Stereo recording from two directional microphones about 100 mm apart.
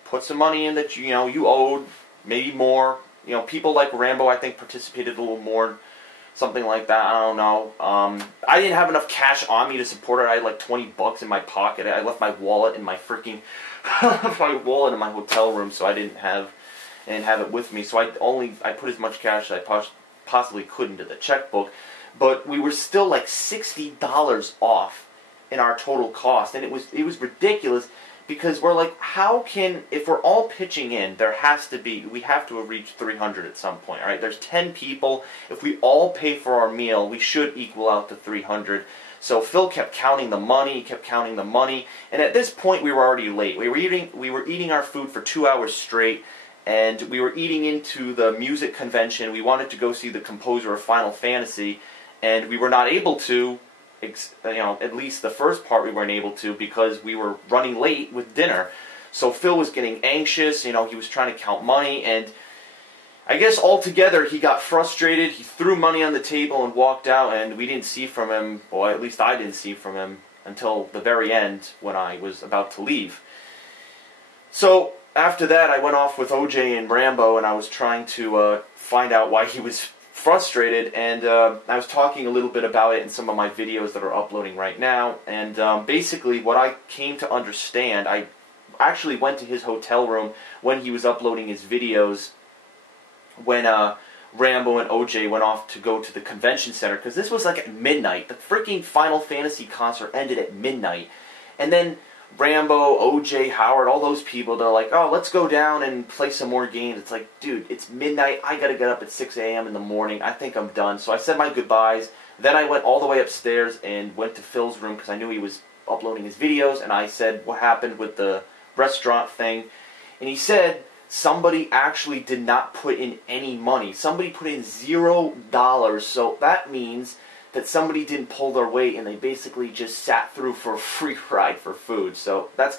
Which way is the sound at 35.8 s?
20° left (ahead or behind).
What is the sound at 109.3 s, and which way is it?
Speech, 20° left (ahead or behind).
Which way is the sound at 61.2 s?
30° left (ahead or behind).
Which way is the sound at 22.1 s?
20° left (ahead or behind).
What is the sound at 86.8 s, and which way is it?
Speech, 20° left (ahead or behind).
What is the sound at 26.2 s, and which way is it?
Speech, 20° left (ahead or behind).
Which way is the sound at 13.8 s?
20° left (ahead or behind).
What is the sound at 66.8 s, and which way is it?
Speech, 20° left (ahead or behind).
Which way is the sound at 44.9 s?
25° left (ahead or behind).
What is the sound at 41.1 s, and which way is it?
Speech, 25° left (ahead or behind).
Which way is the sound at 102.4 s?
20° left (ahead or behind).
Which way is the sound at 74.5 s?
20° left (ahead or behind).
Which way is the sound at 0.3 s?
20° left (ahead or behind).